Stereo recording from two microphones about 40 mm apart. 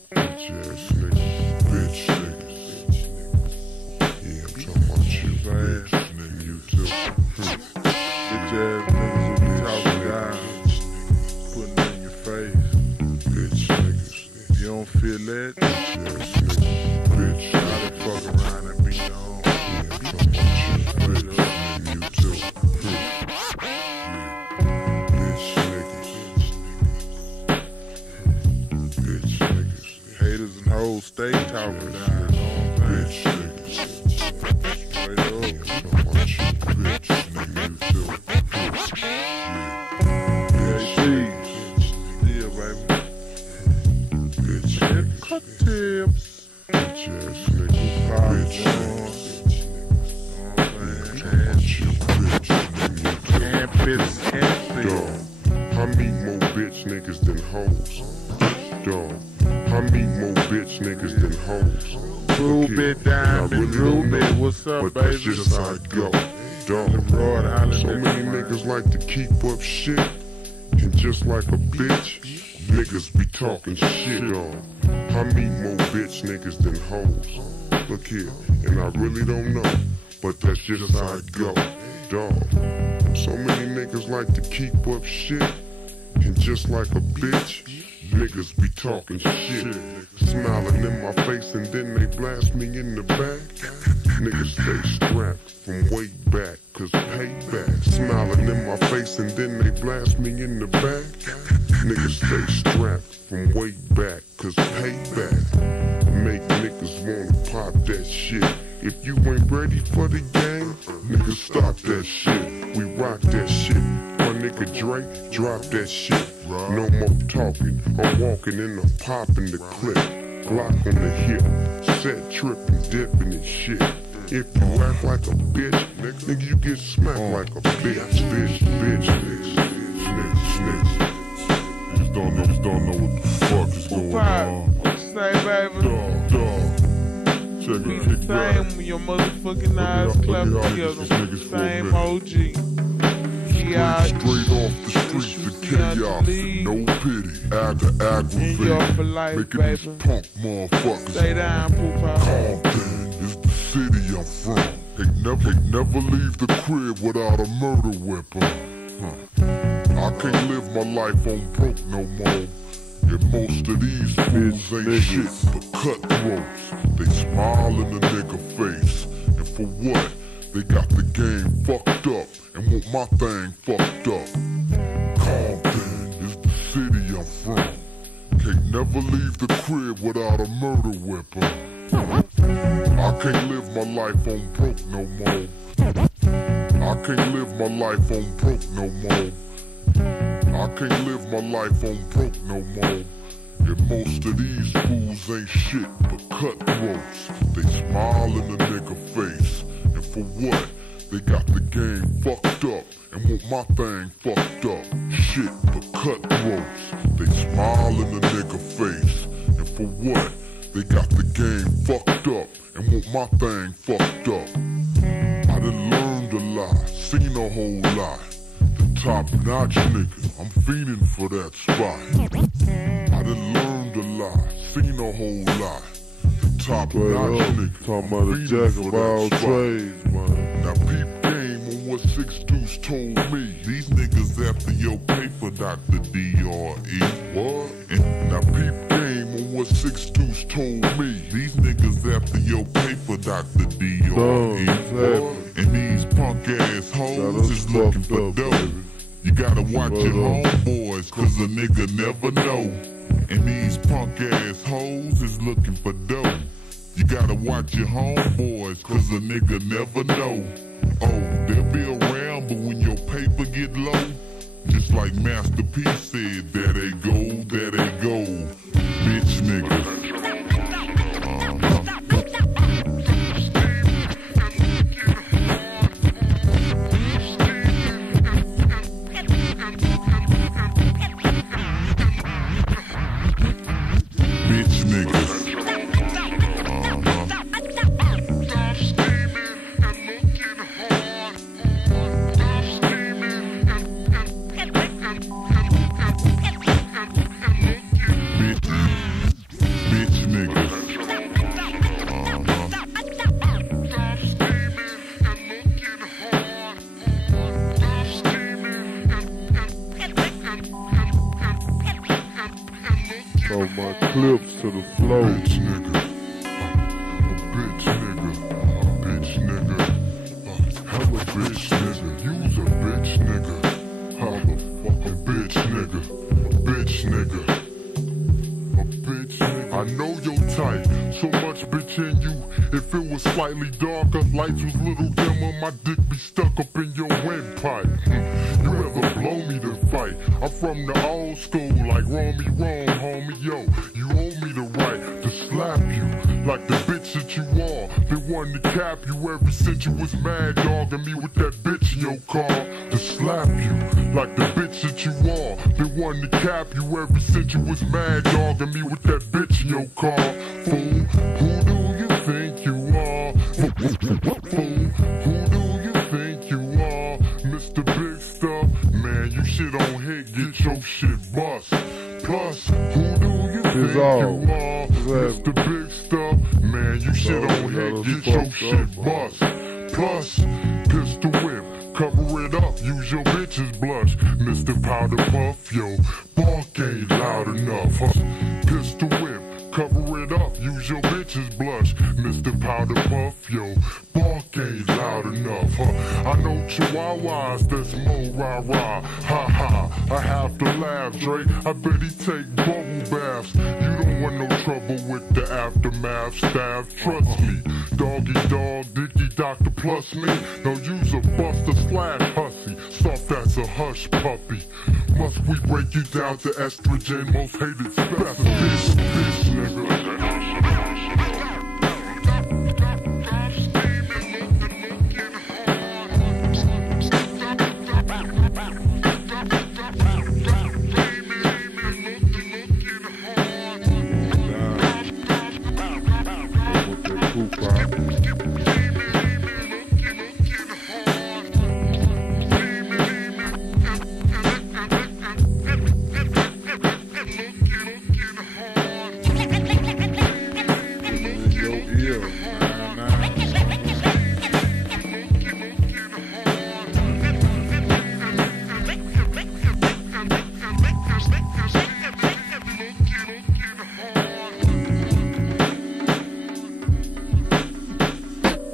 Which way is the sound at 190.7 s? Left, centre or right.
Right.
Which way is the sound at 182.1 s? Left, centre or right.
Right.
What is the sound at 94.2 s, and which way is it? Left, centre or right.
Speech, right.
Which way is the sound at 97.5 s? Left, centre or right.
Centre.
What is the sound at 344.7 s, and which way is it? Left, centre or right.
Music, right.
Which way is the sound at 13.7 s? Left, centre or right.
Right.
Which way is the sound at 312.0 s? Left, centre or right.
Right.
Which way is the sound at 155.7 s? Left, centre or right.
Right.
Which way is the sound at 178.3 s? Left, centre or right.
Right.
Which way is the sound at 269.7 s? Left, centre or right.
Right.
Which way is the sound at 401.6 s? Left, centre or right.
Right.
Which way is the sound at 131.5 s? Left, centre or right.
Centre.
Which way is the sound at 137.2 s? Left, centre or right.
Right.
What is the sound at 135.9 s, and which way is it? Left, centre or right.
Music, right.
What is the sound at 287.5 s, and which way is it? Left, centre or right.
Music, right.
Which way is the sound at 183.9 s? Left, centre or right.
Right.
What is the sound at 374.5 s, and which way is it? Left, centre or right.
Music, right.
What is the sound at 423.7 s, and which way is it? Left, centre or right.
Music, right.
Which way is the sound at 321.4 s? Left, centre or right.
Centre.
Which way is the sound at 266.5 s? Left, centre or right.
Right.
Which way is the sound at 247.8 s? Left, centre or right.
Right.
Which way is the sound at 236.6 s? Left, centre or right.
Right.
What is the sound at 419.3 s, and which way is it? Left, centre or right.
Speech, right.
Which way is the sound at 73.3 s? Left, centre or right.
Right.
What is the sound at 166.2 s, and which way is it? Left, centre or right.
Speech, right.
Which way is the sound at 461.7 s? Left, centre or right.
Right.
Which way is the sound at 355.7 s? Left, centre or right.
Right.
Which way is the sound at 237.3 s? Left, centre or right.
Right.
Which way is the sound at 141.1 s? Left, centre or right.
Right.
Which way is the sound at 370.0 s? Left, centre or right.
Right.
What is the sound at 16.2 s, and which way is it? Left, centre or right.
Music, centre.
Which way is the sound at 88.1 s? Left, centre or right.
Right.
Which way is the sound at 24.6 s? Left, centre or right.
Centre.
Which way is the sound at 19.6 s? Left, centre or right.
Right.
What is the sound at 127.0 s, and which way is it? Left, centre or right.
Speech, right.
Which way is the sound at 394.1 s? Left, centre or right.
Right.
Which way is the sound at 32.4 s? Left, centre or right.
Right.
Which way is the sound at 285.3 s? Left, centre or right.
Right.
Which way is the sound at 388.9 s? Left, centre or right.
Right.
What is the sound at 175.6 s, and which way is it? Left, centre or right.
Music, right.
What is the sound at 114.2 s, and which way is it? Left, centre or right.
Speech, right.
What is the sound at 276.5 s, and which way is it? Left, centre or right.
Music, centre.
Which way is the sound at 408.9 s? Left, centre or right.
Right.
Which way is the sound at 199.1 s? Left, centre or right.
Right.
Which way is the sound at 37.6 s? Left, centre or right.
Right.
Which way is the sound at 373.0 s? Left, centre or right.
Right.